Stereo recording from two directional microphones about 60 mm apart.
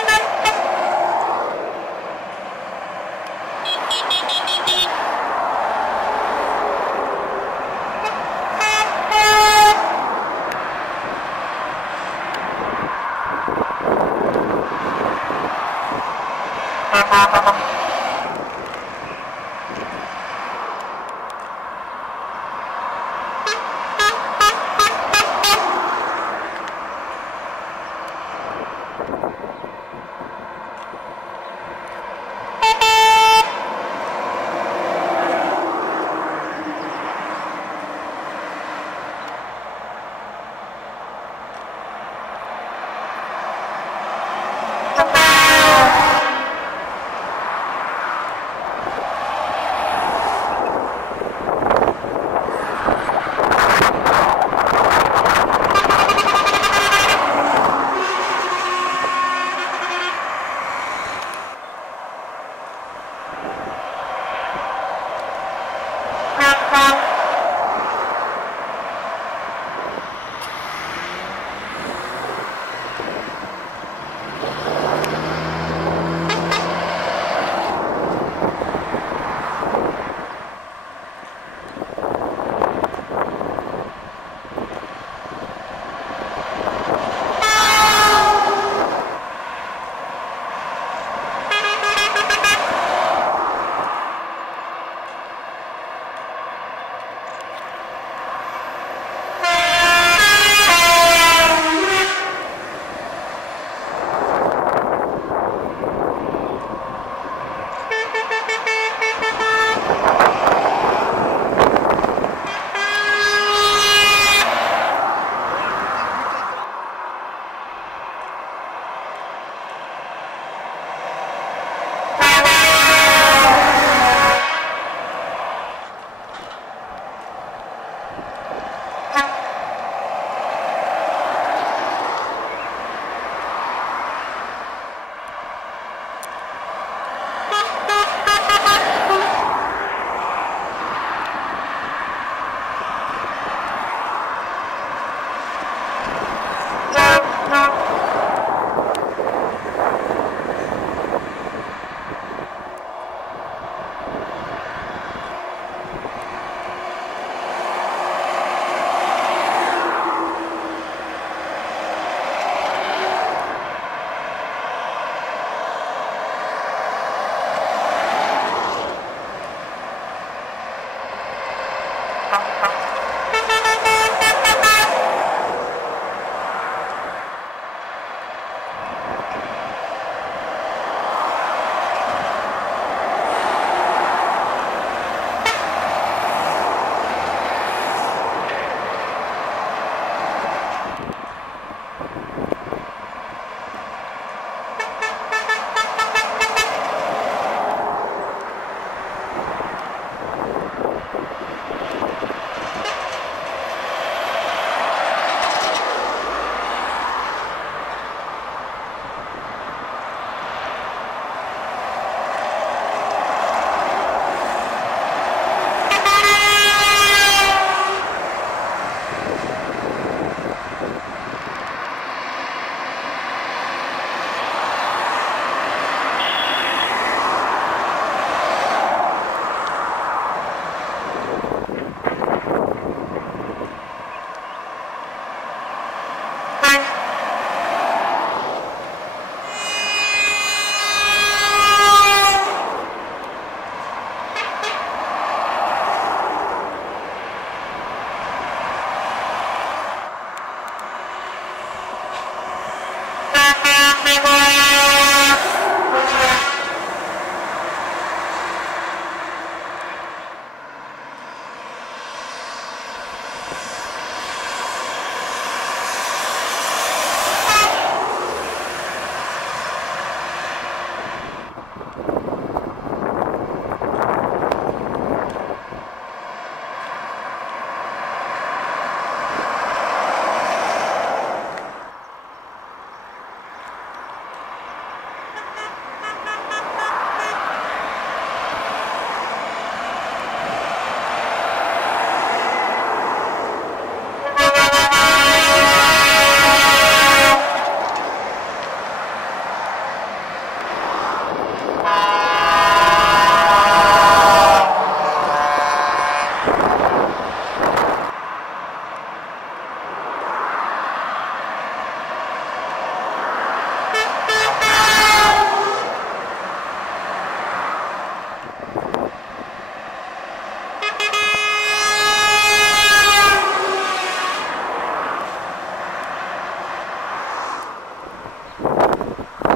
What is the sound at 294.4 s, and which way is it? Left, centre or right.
Music, centre.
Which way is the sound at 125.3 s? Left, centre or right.
Centre.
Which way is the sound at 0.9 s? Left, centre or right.
Right.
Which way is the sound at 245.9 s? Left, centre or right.
Left.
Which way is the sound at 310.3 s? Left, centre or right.
Centre.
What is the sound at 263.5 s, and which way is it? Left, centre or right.
Vehicle, centre.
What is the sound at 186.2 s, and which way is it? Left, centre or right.
Vehicle, left.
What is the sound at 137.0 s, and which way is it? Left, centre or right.
Vehicle, centre.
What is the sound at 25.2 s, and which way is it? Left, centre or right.
Vehicle, centre.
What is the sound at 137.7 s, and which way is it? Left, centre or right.
Music, centre.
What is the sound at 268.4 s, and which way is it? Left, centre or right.
Vehicle, right.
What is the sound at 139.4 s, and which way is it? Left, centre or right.
Vehicle, left.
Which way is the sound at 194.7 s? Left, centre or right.
Centre.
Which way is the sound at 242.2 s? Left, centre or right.
Left.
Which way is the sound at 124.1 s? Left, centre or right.
Right.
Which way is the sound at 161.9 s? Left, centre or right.
Centre.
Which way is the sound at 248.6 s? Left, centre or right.
Centre.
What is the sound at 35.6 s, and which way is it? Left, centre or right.
Vehicle, right.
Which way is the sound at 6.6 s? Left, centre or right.
Centre.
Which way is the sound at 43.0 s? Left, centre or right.
Centre.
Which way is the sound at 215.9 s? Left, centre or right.
Centre.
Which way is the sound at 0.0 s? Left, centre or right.
Centre.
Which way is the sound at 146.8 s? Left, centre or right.
Centre.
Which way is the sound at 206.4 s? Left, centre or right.
Left.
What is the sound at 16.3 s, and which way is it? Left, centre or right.
Vehicle, centre.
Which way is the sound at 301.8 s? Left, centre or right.
Centre.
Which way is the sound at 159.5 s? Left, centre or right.
Right.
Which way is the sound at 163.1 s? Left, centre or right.
Right.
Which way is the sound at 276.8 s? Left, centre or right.
Centre.